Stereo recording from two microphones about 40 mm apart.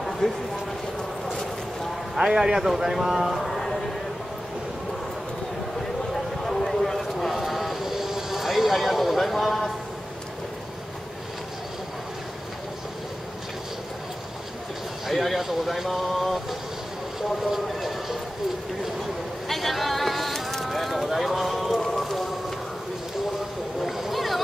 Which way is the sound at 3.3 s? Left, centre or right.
Centre.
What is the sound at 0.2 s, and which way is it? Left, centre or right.
Speech, centre.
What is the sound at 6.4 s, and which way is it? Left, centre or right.
Vehicle, centre.